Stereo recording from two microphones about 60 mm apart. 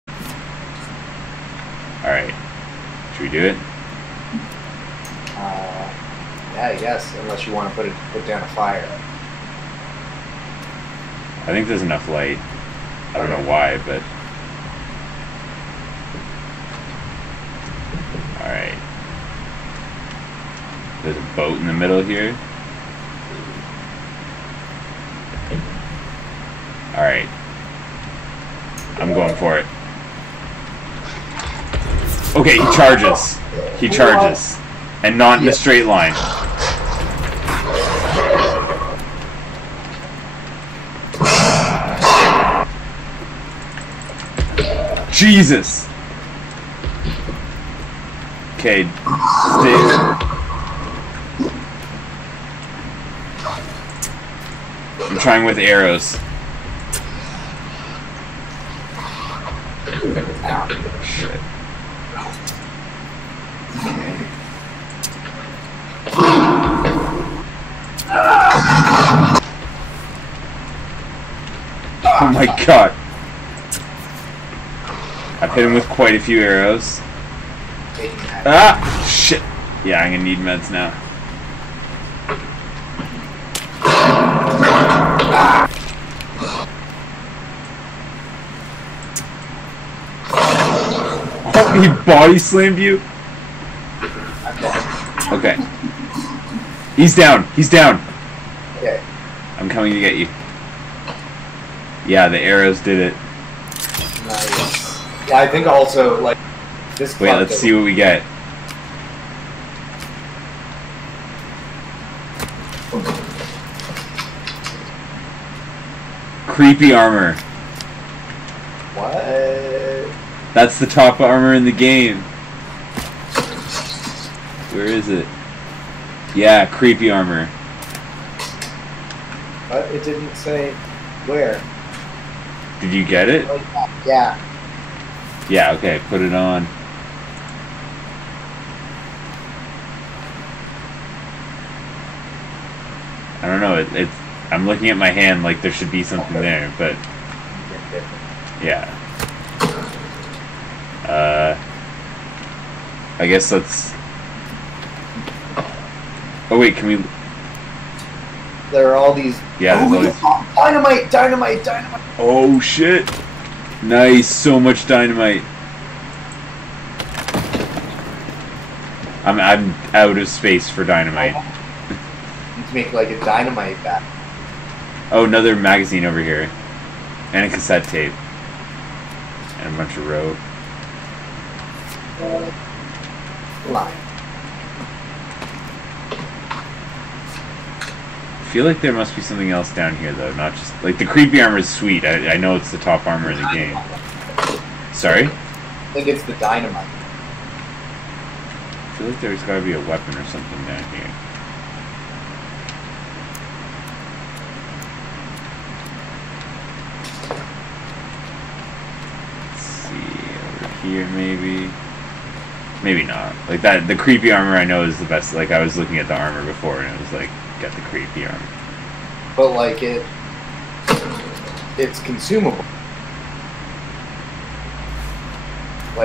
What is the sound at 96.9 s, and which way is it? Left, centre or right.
Speech, centre.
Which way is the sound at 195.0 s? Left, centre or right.
Centre.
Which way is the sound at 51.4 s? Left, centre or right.
Centre.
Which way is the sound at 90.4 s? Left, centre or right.
Centre.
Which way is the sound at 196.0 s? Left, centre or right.
Centre.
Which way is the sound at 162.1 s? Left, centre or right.
Right.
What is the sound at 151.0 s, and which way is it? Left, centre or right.
Speech, centre.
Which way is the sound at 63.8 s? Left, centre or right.
Centre.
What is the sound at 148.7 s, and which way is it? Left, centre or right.
Speech, right.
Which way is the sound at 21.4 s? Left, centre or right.
Centre.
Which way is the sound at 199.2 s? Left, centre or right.
Centre.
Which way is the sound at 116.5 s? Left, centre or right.
Centre.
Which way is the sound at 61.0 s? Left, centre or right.
Right.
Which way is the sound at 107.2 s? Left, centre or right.
Centre.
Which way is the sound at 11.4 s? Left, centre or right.
Right.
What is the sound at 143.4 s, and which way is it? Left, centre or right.
Speech, centre.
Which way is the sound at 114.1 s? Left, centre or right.
Centre.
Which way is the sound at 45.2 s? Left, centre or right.
Centre.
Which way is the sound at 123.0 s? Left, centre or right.
Centre.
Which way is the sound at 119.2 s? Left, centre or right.
Centre.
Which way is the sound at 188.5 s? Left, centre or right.
Centre.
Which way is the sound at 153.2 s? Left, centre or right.
Right.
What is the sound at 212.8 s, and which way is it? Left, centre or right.
Speech, centre.